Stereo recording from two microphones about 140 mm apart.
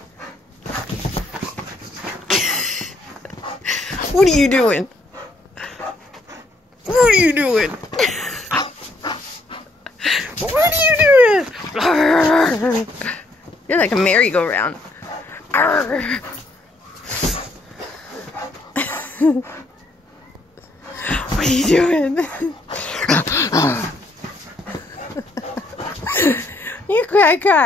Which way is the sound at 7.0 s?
5° right (ahead or behind).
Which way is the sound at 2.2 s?
Centre (ahead or behind).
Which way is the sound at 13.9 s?
10° left (ahead or behind).